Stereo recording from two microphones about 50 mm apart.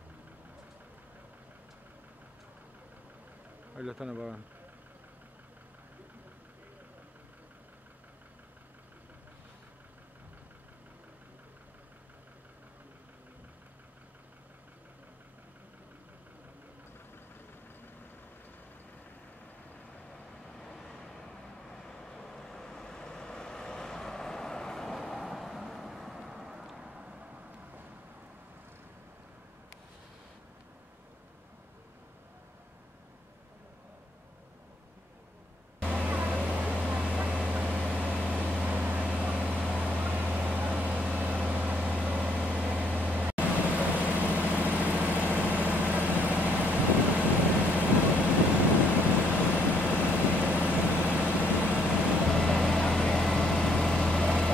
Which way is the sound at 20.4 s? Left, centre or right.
Centre.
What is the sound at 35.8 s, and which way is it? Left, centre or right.
Vehicle, right.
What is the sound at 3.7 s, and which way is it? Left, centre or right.
Speech, centre.